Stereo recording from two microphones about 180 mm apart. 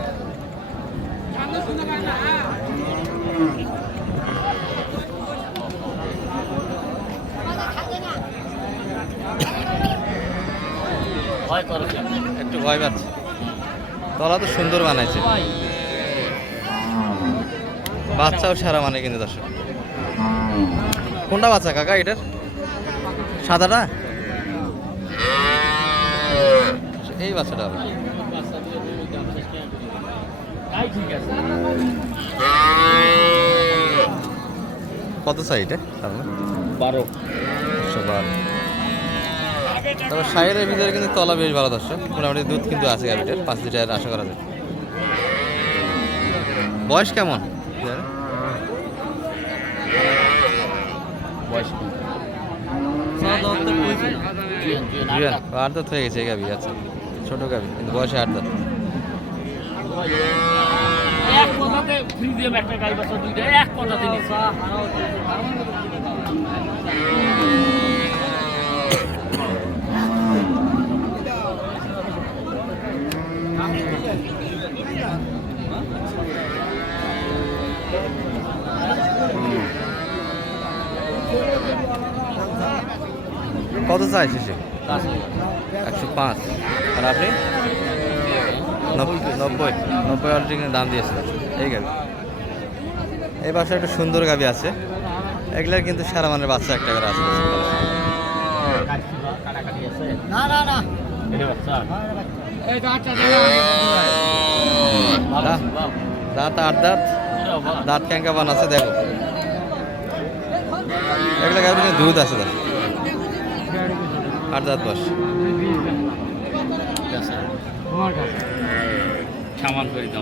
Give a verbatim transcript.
একটু ভয় পাচ্ছে, তলা তো সুন্দর বানাইছে, বাচ্চাও সারা মানে কিন্তু দর্শক। কোনটা বাচ্চা কাকা এটার? সাদাটা? এই বাচ্চাটা হবে। কত চাই এটা? বারো বারো। তবে সাইডের ভিতরে কিন্তু তলা বেশ ভালো দর্শক, মোটামুটি দুধ কিন্তু আছে গাভিটার, পাঁচ লিটার আশা করা যায়। বয়স কেমন? আট দাঁত হয়ে গেছে গাভি। আচ্ছা, ছোট গাভি কিন্তু বয়সে আট দাঁত। কত চাইছে সে? একশো পাঁচ। আর আপনি নব্বই নব্বই অলরেডি দাম দিয়েছে এই গাভি। এই বাসায় একটা সুন্দর গাভি আছে, এগুলার কিন্তু সারা মানের বাচ্চা একটা করে আছে। দাঁত আট দাঁত, দাঁত ক্যাঙ্কা বান আছে। দেখো এগুলা গাভি কিন্তু দুধ আছে, দাঁত আট দাঁত বয়স। সামান করে দাও।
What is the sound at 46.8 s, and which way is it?
A man's voice, 5° left (ahead or behind).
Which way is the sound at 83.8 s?
15° left (ahead or behind).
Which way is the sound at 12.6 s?
5° left (ahead or behind).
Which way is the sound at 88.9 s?
10° left (ahead or behind).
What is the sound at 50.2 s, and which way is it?
Sheep, 55° left (ahead or behind).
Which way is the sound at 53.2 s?
10° left (ahead or behind).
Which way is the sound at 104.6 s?
5° left (ahead or behind).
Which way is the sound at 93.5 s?
15° left (ahead or behind).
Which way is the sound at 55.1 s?
10° left (ahead or behind).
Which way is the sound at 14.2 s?
10° left (ahead or behind).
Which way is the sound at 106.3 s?
5° left (ahead or behind).